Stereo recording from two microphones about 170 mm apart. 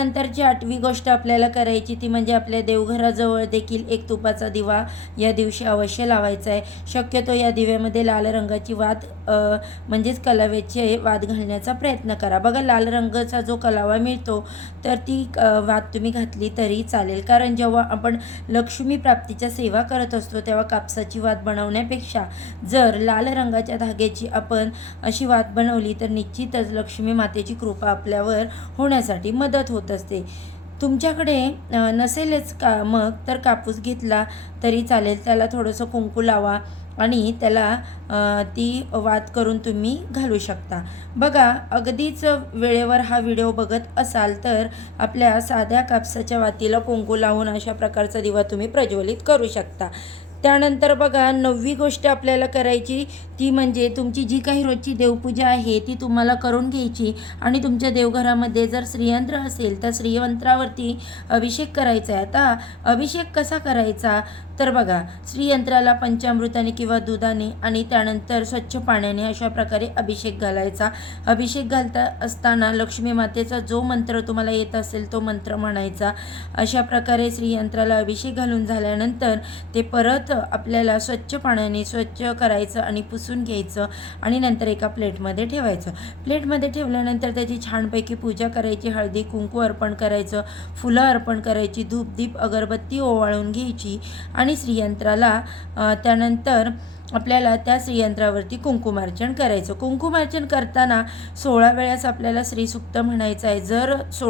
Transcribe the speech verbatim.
नंतरची आठवी गोष्ट आपल्याला करायची ती म्हणजे आपल्या देवघराजवळ देखील एक तुपाचा दिवा या दिवशी अवश्य लावायचा आहे. शक्यतो या दिव्यामध्ये लाल रंगाची वात म्हणजेच कलाव्याचे वात घालण्याचा प्रयत्न करा. बघा लाल रंगाचा जो कलावा मिळतो तर ती वात तुम्ही घातली तरी चालेल, कारण जेव्हा आपण लक्ष्मी प्राप्तीच्या सेवा करत असतो तेव्हा कापसाची वात बनवण्यापेक्षा जर लाल रंगाच्या धाग्याची आपण अशी वात बनवली तर निश्चितच लक्ष्मी मातेची कृपा आपल्यावर होण्यासाठी मदत होत असते. तुमच्याकडे नसेलच का मग तर कापूस घेतला तरी चालेल, त्याला थोडंसं कुंकू लावा आणि त्याला ती वात करून तुम्ही घालू शकता. बघा अगदीच वेळेवर हा व्हिडिओ बघत असाल तर आपल्या साध्या कापसाच्या वातीला कुंकू लावून अशा प्रकारचा दिवा तुम्ही प्रज्वलित करू शकता. त्यानंतर बघा नववी गोष्ट आपल्याला करायची ती म्हणजे तुमची जी काही रोजची देवपूजा आहे ती तुम्हाला करून घ्यायची आणि तुमच्या देवघरामध्ये जर श्रीयंत्र असेल तर श्रीयंत्रावरती अभिषेक करायचा आहे. आता अभिषेक कसा करायचा तर बघा श्रीयंत्राला पंचामृताने किंवा दुधाने आणि त्यानंतर स्वच्छ पाण्याने अशा प्रकारे अभिषेक घालायचा. अभिषेक घालता असताना लक्ष्मी मातेचा जो मंत्र तुम्हाला येत असेल तो मंत्र म्हणायचा. अशा प्रकारे श्रीयंत्राला अभिषेक घालून झाल्यानंतर ते परत आपल्याला स्वच्छ पाण्याने स्वच्छ करायचं आणि पुसून घ्यायचं आणि नंतर एका प्लेटमध्ये ठेवायचं. प्लेटमध्ये ठेवल्यानंतर त्याची छानपैकी पूजा करायची, हळदी कुंकू अर्पण करायचं, फुलं अर्पण करायची, धूप दीप अगरबत्ती ओवाळून घ्यायची आणि श्रीयंत्राला त्यानंतर आपल्याला त्या श्रीयंत्रावरती कुंकुमार्चन करायचं. कुंकुमार्चन करताना सोळा वेळेस आपल्याला श्रीसुक्त म्हणायचं आहे. जर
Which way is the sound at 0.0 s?
35° left (ahead or behind).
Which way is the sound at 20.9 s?
40° left (ahead or behind).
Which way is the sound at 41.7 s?
40° left (ahead or behind).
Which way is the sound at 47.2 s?
45° left (ahead or behind).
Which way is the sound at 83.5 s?
35° left (ahead or behind).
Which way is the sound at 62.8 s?
30° left (ahead or behind).